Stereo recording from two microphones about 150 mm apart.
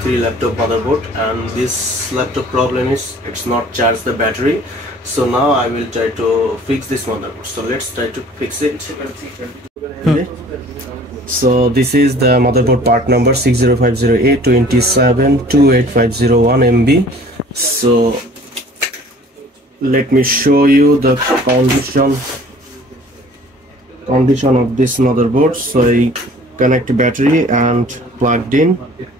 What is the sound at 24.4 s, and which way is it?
Speech, 60° right (ahead or behind).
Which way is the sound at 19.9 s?
75° right (ahead or behind).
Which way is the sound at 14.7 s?
90° right.